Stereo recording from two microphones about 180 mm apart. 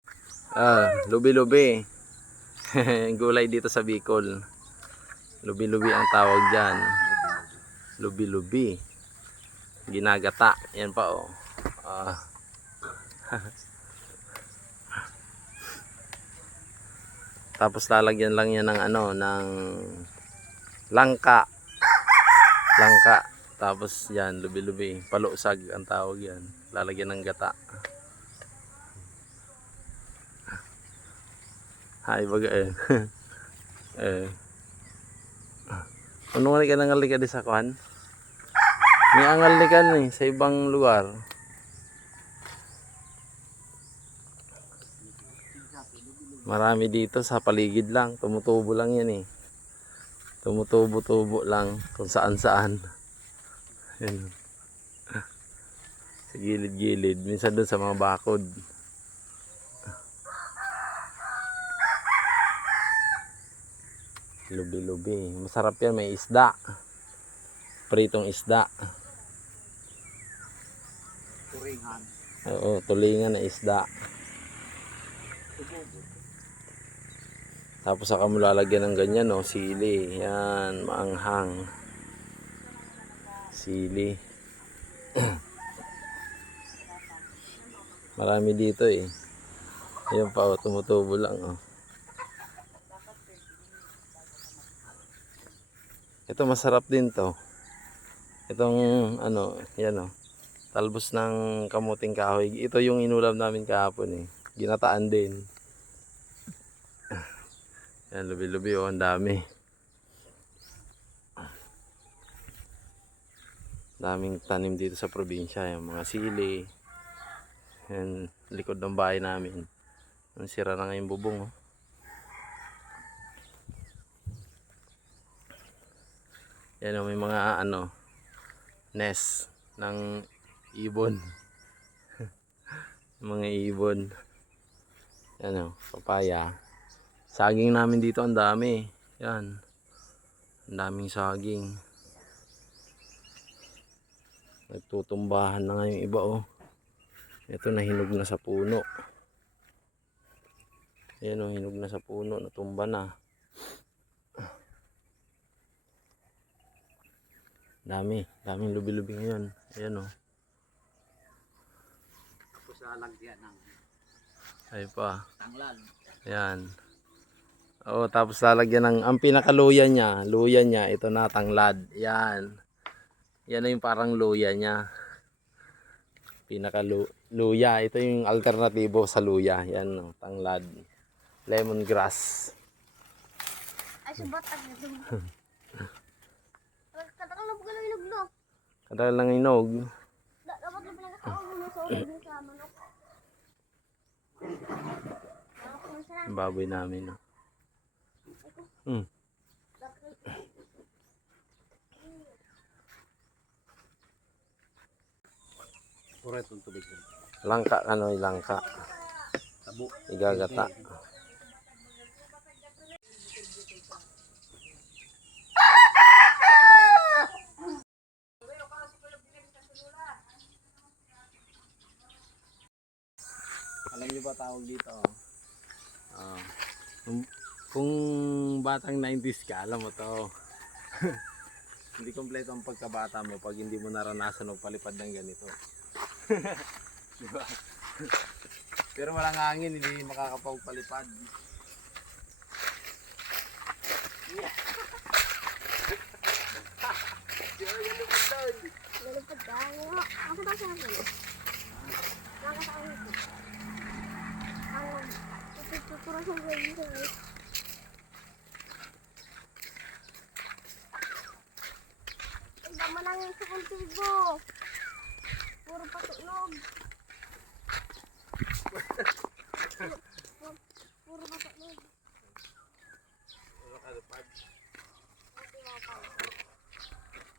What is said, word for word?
Ah, lubi-lubi. Gulay dito sa Bicol. Lubi-lubi ang tawag dyan. Lubi-lubi. Ginagata. Yan pa oh. Ah. Tapos lalagyan lang yan ng ano, ng langka. Langka. Tapos yan, lubi-lubi. Palusag ang tawag yan. Lalagyan ng gata. Hay baga eh. eh. Ano nga ka nangal ka di sa kuhan? May angal ka ni sa ibang lugar. Marami dito sa paligid lang. Tumutubo lang yan eh. Tumutubo-tubo lang kung saan-saan. Sa gilid-gilid. Minsan doon sa mga bakod. Lubi-lubi. Masarap yan. May isda. Pritong isda. Tulingan. Oo, tulingan na isda. Tapos saka mo lalagyan ng ganyan, no? Sili. Yan. Maanghang. Sili. Marami dito eh. Ayun pa, oh, tumutubo lang, oh. Ito masarap din to. Itong ano, yan oh. Talbos ng kamuting kahoy. Ito yung inulam namin kahapon eh. Ginataan din. Yan, lubi-lubi oh, ang dami. Daming tanim dito sa probinsya, yung mga sili. Yan, likod ng bahay namin. Ang sira na nga yung bubong oh. Yan o, may mga ano, nest ng ibon. Mga ibon. Yan o, papaya. Saging namin dito ang dami. Yan. Ang daming saging. Nagtutumbahan na nga yung iba o. Ito nahinog na sa puno. Yan o, hinog na sa puno. Natumba na. Dami, daming lubi-lubi ngayon. Ayan o. Tapos lalagyan ng ay pa. Tanglad. Ayan. Oo, tapos lalagyan ng, ang pinakaluya niya, luya niya, ito na tanglad. Ayan. Yan na yung parang luya niya. Pinakaluya. Ito yung alternatibo sa luya. Ayan o, tanglad. Lemongrass. Ay, subat agad. Kadal lang inog. Dapat na pinagkakaon mo sa ulo sa manok. Baboy namin. No? Hmm. Pura itong tubig. Langka, ano yung langka? Tabo. Igagata. Alam niyo ba tawag dito? Uh, kung, kung batang nineties ka, alam mo to. Hindi kompleto ang pagkabata mo pag hindi mo naranasan magpalipad ng ganito. Diba? Pero walang hangin, hindi makakapagpalipad. Yeah. Lalipad ka? Ako ba siya naman? Nakakataon ito. Tuturo sa gawin ko eh. Ang dama lang yung sa kultibo. Puro patulog. Puro, puro patulog. Puro kalipad.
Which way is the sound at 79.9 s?
5° left (ahead or behind).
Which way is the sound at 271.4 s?
75° right (ahead or behind).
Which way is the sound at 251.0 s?
65° right (ahead or behind).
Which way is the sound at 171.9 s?
20° left (ahead or behind).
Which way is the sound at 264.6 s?
70° right (ahead or behind).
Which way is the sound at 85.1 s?
25° left (ahead or behind).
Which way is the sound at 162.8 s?
15° right (ahead or behind).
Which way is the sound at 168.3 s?
15° left (ahead or behind).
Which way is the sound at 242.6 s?
65° right (ahead or behind).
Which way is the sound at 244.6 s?
65° right (ahead or behind).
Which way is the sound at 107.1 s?
15° left (ahead or behind).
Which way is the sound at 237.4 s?
70° right (ahead or behind).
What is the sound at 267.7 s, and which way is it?
Horse, 70° right (ahead or behind).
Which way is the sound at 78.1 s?
30° left (ahead or behind).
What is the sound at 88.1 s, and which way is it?
Speech, 35° left (ahead or behind).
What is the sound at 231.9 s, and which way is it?
Speech, 35° right (ahead or behind).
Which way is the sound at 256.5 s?
60° right (ahead or behind).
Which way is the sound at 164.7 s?
Centre (ahead or behind).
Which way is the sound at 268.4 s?
70° right (ahead or behind).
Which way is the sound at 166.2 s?
Centre (ahead or behind).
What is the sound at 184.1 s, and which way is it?
Speech, 15° right (ahead or behind).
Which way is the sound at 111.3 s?
25° left (ahead or behind).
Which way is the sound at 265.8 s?
65° right (ahead or behind).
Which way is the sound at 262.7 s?
70° right (ahead or behind).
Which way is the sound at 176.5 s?
35° left (ahead or behind).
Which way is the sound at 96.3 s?
30° left (ahead or behind).